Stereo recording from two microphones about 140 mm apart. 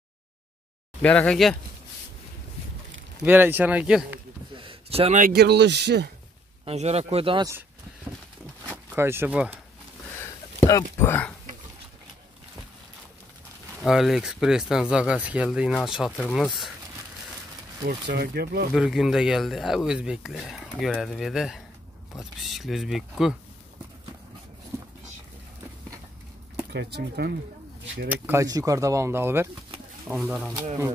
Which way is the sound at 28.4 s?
25° right (ahead or behind).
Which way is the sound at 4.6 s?
40° right (ahead or behind).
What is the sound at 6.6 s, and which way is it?
Speech, 50° right (ahead or behind).